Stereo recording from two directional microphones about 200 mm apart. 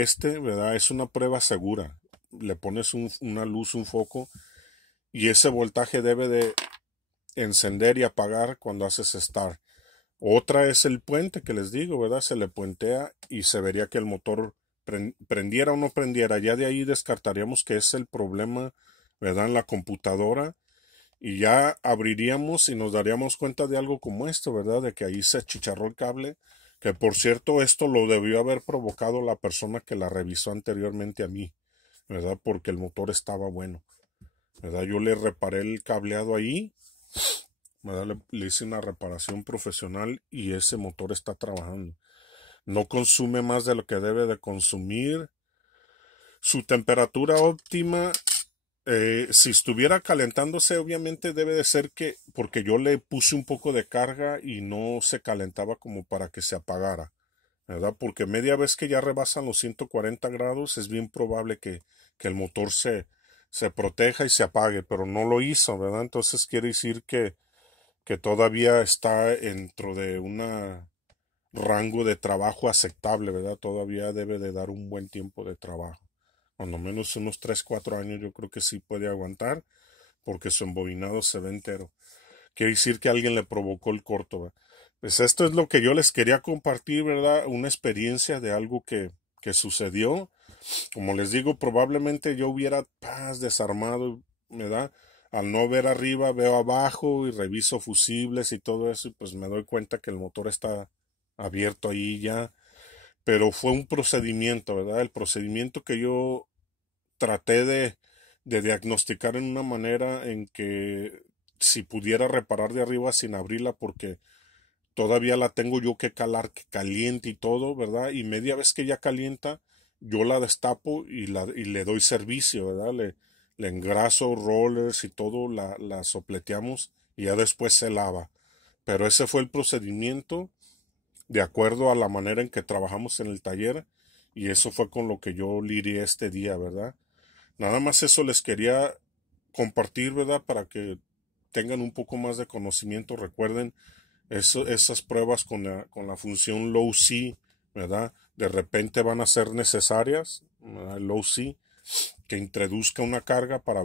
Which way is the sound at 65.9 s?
15° left (ahead or behind).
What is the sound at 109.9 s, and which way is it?
Speech, 35° left (ahead or behind).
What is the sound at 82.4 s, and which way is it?
Speech, 35° left (ahead or behind).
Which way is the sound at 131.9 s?
25° left (ahead or behind).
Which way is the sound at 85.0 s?
20° left (ahead or behind).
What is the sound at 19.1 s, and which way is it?
Speech, 45° left (ahead or behind).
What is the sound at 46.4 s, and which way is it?
Speech, 35° left (ahead or behind).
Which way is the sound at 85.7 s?
35° left (ahead or behind).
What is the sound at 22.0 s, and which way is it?
Speech, 35° left (ahead or behind).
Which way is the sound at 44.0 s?
30° left (ahead or behind).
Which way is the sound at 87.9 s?
35° left (ahead or behind).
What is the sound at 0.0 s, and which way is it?
Speech, 40° left (ahead or behind).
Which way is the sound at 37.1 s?
25° left (ahead or behind).